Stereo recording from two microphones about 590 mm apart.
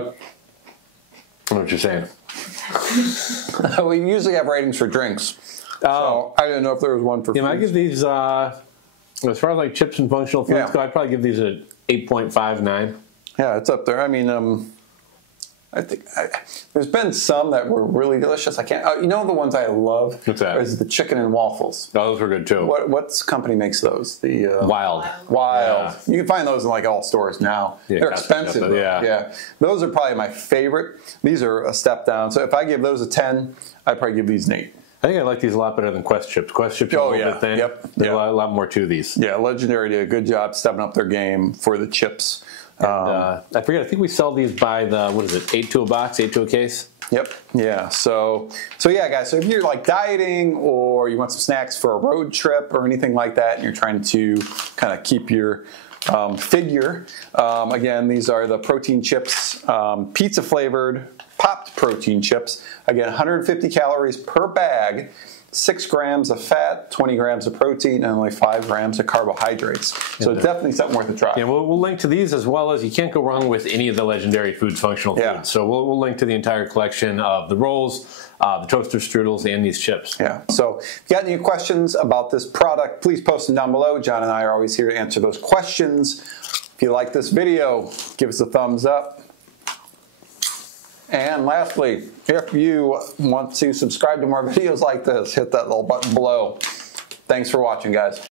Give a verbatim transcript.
I know what you're saying. We usually have ratings for drinks. Oh. So I didn't know if there was one for yeah, foods. I give these, uh, as far as like chips and functional foods yeah. go, I'd probably give these an eight point five nine. Yeah, it's up there. I mean, um, I think I, there's been some that were really delicious. I can't. Uh, you know the ones I love? What's that? Is the chicken and waffles. Those were good too. What what's company makes those? The uh, Wild. Wild. Yeah. You can find those in like all stores now. Yeah, they're expensive. Them, yeah. Yeah. Those are probably my favorite. These are a step down. So if I give those a ten, I'd probably give these an eight. I think I like these a lot better than Quest chips. Quest chips are oh, a little yeah. bit thin. Yep. There's yep. a, lot, a lot more to these. Yeah, Legendary did a good job stepping up their game for the chips. And, um, uh, I forget. I think we sell these by the what is it? Eight to a box, eight to a case. Yep. Yeah. So, so yeah, guys. So if you're like dieting or you want some snacks for a road trip or anything like that, and you're trying to kind of keep your um, figure, um, again, these are the protein chips, um, pizza flavored, popped protein chips. Again, one hundred fifty calories per bag. Six grams of fat, twenty grams of protein, and only five grams of carbohydrates. So it's definitely something worth a try. Yeah, we'll, we'll link to these as well as you can't go wrong with any of the Legendary Foods functional yeah. foods. So we'll, we'll link to the entire collection of the rolls, uh, the toaster strudels, and these chips. Yeah. So if you got any questions about this product, please post them down below. John and I are always here to answer those questions. If you like this video, give us a thumbs up. And lastly, if you want to subscribe to more videos like this, hit that little button below. Thanks for watching, guys.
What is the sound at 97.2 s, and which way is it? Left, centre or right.
Speech, right.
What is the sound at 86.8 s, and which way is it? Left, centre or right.
Speech, right.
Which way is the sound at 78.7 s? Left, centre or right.
Left.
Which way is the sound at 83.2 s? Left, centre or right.
Right.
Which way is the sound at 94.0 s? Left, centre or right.
Right.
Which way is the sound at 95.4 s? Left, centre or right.
Right.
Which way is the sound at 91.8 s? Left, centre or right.
Right.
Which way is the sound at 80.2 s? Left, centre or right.
Right.